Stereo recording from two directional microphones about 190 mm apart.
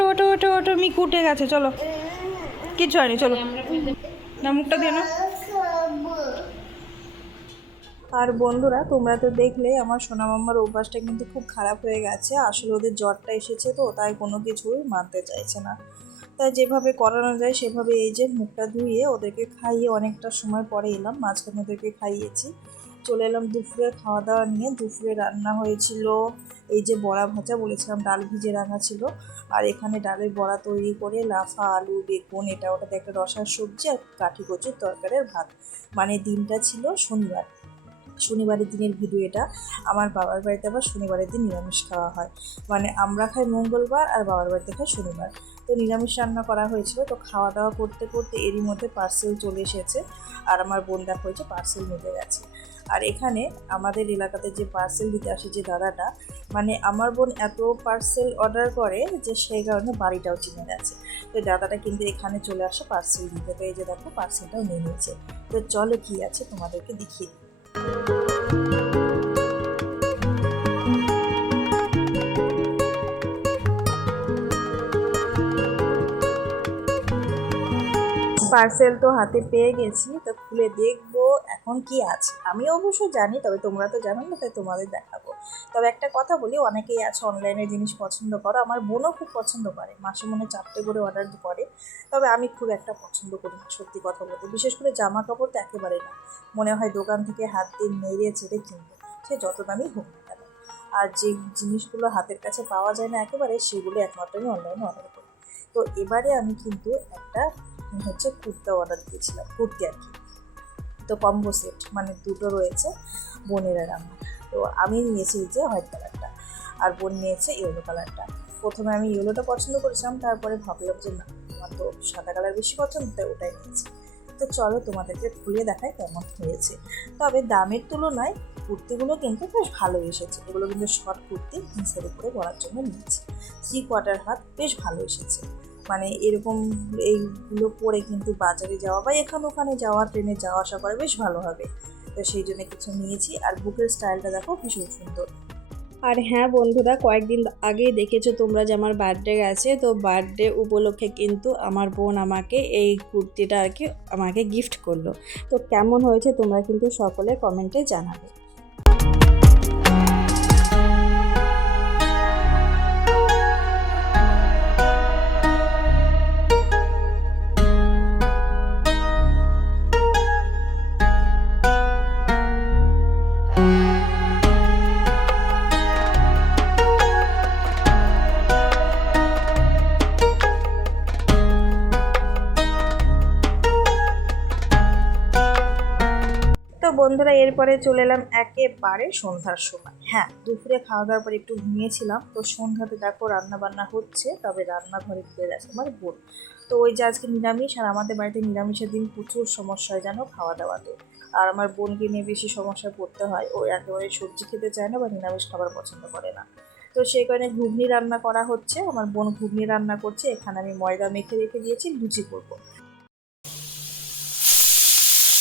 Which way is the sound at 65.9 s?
Centre (ahead or behind).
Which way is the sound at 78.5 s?
15° right (ahead or behind).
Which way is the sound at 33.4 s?
20° right (ahead or behind).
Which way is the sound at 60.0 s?
20° right (ahead or behind).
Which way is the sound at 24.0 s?
25° right (ahead or behind).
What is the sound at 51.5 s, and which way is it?
Speech, centre (ahead or behind).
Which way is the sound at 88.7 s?
Centre (ahead or behind).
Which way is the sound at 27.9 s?
30° right (ahead or behind).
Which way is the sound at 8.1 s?
20° right (ahead or behind).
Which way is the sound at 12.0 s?
30° right (ahead or behind).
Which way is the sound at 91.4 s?
15° right (ahead or behind).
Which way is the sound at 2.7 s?
10° right (ahead or behind).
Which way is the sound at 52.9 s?
20° right (ahead or behind).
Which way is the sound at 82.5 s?
15° right (ahead or behind).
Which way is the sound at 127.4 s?
15° right (ahead or behind).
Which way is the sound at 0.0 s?
10° right (ahead or behind).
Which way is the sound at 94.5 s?
10° right (ahead or behind).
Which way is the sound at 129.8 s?
25° right (ahead or behind).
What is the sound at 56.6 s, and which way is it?
Speech, 20° right (ahead or behind).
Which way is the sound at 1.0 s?
10° right (ahead or behind).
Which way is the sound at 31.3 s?
25° right (ahead or behind).